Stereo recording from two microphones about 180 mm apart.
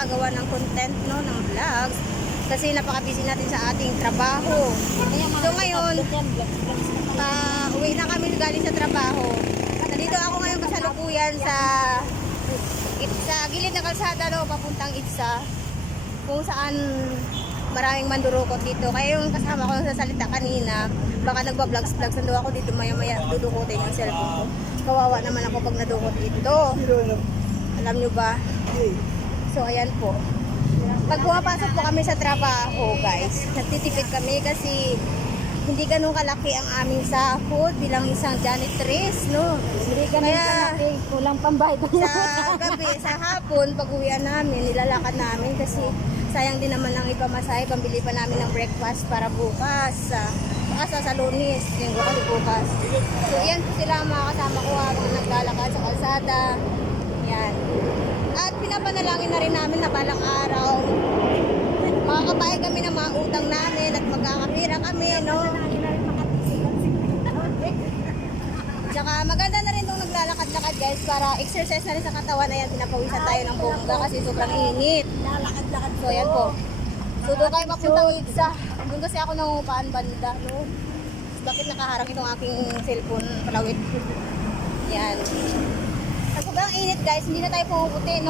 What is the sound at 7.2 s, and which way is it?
Speech, 5° left (ahead or behind).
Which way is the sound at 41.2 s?
30° right (ahead or behind).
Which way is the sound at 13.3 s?
Centre (ahead or behind).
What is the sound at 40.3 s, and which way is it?
Speech, 15° left (ahead or behind).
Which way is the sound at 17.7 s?
5° left (ahead or behind).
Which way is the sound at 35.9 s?
10° left (ahead or behind).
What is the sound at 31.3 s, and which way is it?
Speech, 10° left (ahead or behind).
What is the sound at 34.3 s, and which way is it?
Speech, 10° left (ahead or behind).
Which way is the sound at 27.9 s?
5° left (ahead or behind).